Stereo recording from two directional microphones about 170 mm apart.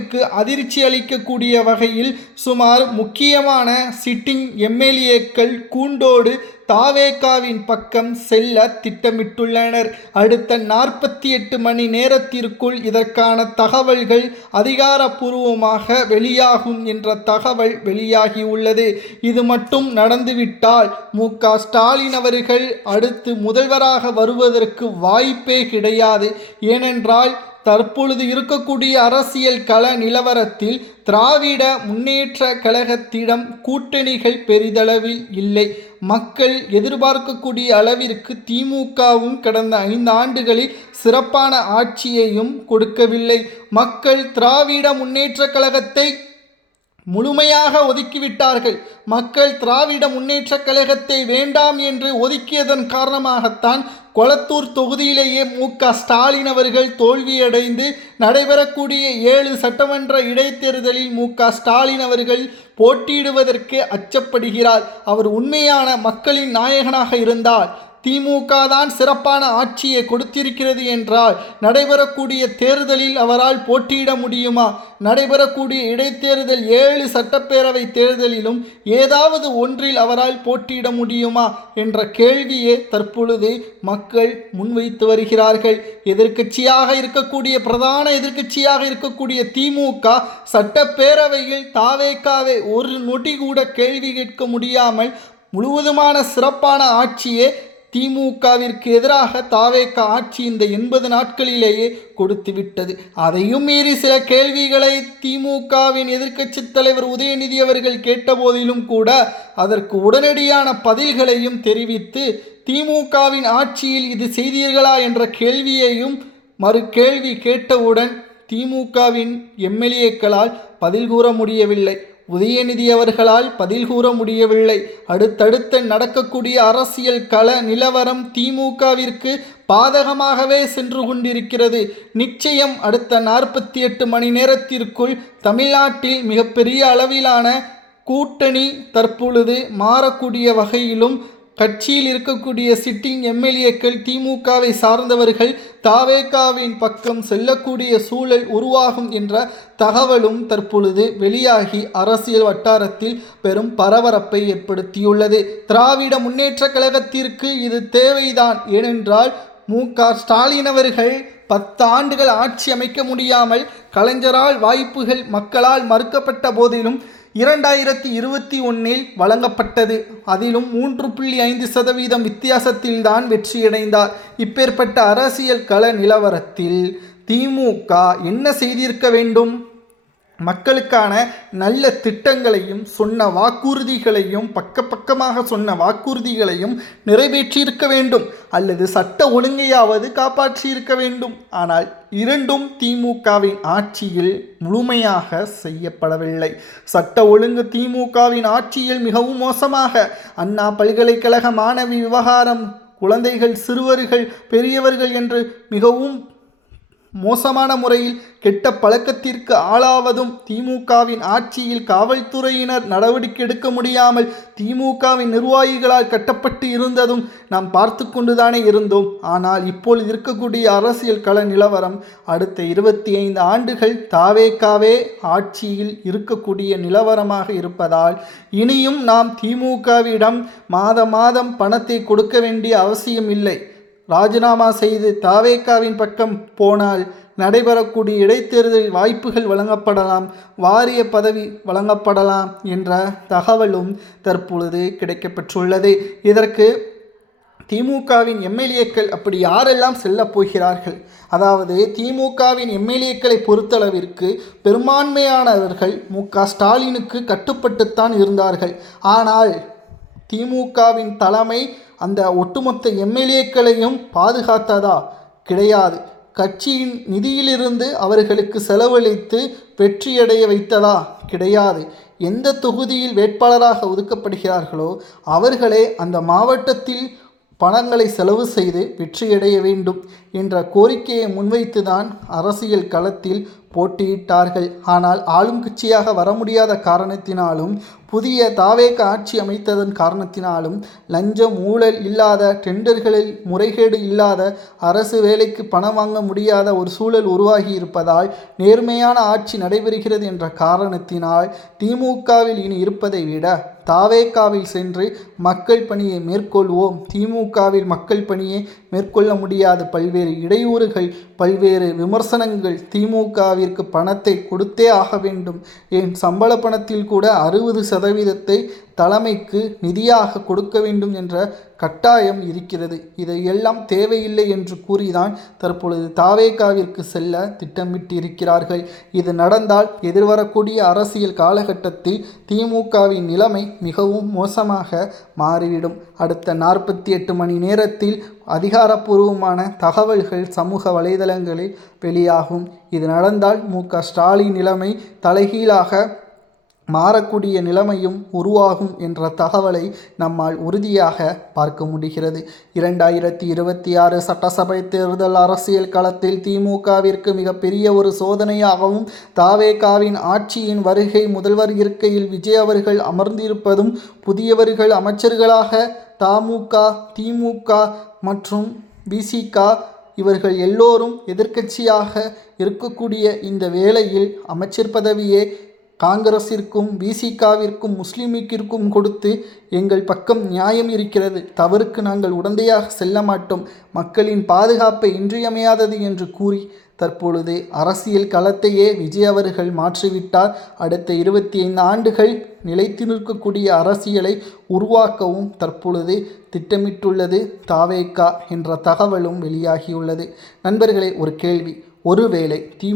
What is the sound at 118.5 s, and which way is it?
Speech, 30° left (ahead or behind).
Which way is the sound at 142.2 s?
30° left (ahead or behind).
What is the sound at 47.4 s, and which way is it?
Speech, 30° left (ahead or behind).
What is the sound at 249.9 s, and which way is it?
Speech, 10° left (ahead or behind).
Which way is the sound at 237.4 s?
20° left (ahead or behind).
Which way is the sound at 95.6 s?
35° left (ahead or behind).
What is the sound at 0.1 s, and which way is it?
A man's voice, 40° left (ahead or behind).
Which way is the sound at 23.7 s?
30° left (ahead or behind).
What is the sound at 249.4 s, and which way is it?
Speech, 35° left (ahead or behind).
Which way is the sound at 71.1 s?
30° left (ahead or behind).